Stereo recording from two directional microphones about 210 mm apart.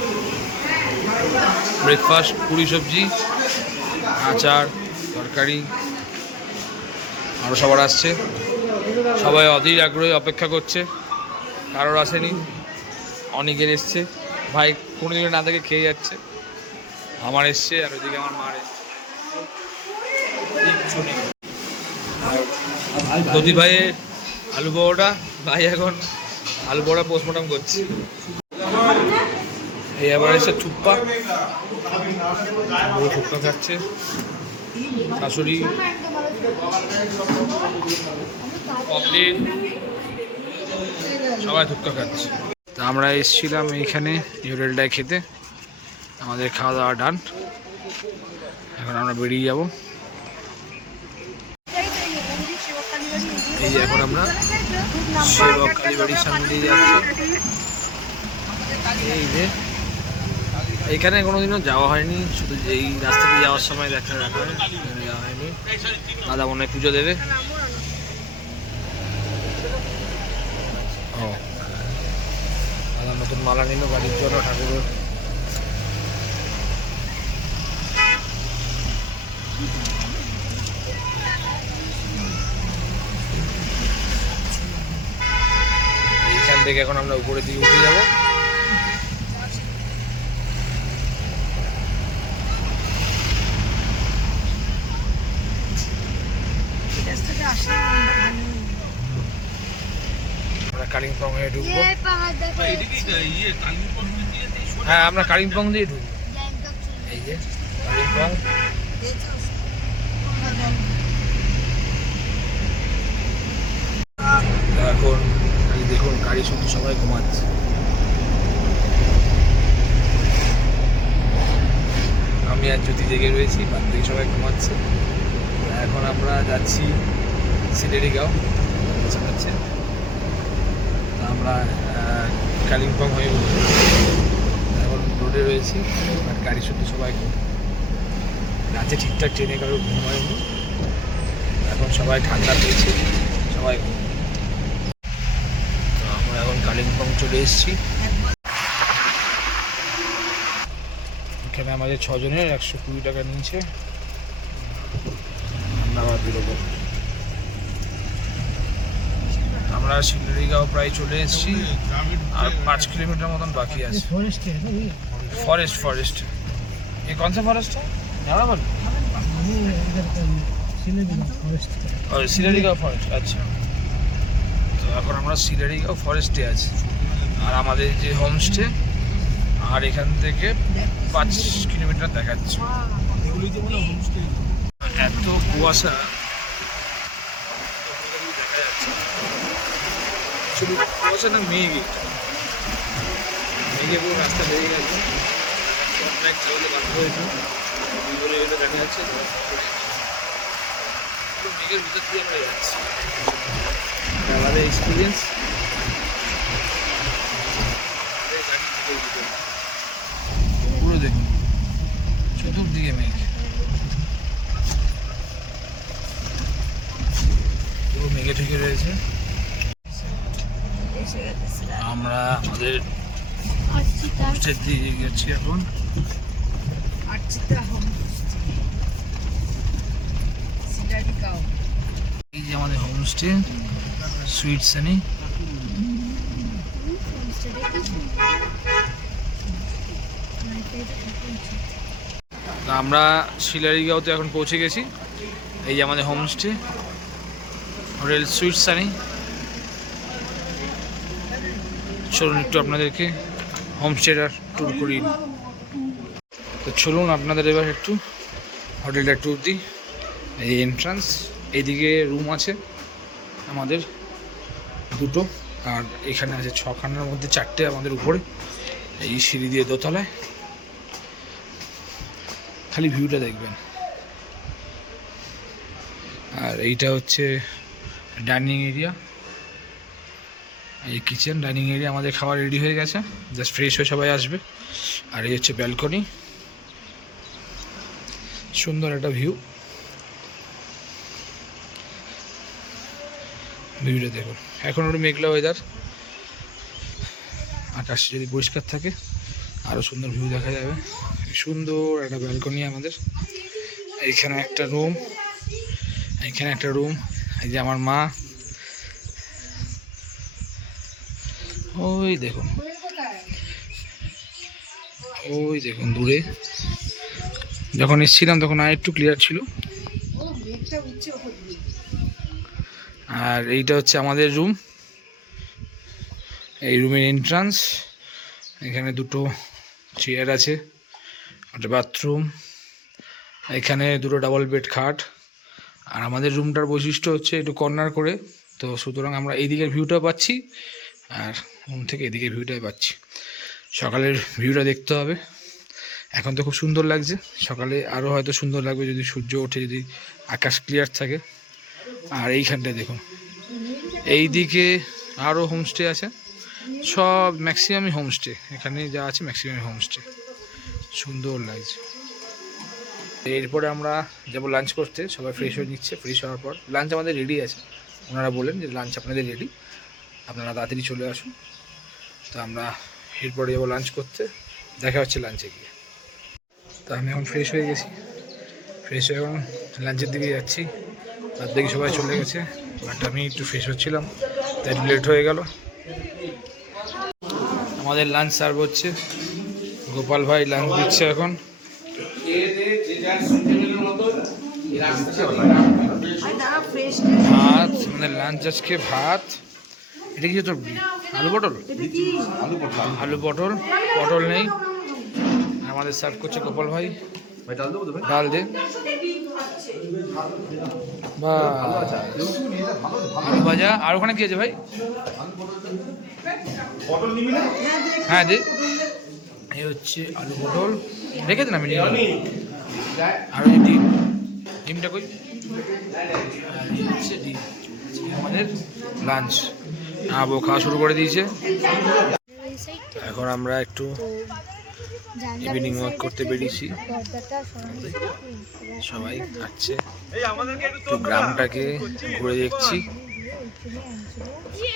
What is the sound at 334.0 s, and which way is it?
Speech, 30° left (ahead or behind).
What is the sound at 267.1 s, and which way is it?
Speech, 5° right (ahead or behind).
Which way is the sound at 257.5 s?
5° right (ahead or behind).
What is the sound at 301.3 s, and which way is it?
Speech, 5° right (ahead or behind).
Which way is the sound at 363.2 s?
5° right (ahead or behind).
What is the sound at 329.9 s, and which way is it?
A man's voice, 10° right (ahead or behind).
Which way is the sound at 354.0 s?
5° right (ahead or behind).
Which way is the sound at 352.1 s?
10° right (ahead or behind).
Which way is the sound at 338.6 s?
Centre (ahead or behind).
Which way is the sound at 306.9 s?
10° right (ahead or behind).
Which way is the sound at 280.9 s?
10° right (ahead or behind).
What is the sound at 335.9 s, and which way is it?
Speech, centre (ahead or behind).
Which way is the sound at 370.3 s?
Centre (ahead or behind).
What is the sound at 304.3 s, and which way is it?
Speech, 10° right (ahead or behind).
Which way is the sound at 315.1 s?
5° right (ahead or behind).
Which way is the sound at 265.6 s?
10° right (ahead or behind).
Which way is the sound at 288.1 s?
5° right (ahead or behind).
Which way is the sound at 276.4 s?
15° right (ahead or behind).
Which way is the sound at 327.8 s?
10° right (ahead or behind).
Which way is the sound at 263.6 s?
10° right (ahead or behind).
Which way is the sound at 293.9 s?
5° right (ahead or behind).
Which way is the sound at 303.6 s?
10° right (ahead or behind).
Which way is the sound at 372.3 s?
5° right (ahead or behind).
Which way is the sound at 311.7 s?
60° left (ahead or behind).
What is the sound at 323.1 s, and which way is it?
Speech, 10° right (ahead or behind).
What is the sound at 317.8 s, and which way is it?
Speech, 5° right (ahead or behind).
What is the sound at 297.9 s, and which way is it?
Speech, 10° left (ahead or behind).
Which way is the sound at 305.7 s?
10° right (ahead or behind).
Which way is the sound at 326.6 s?
15° right (ahead or behind).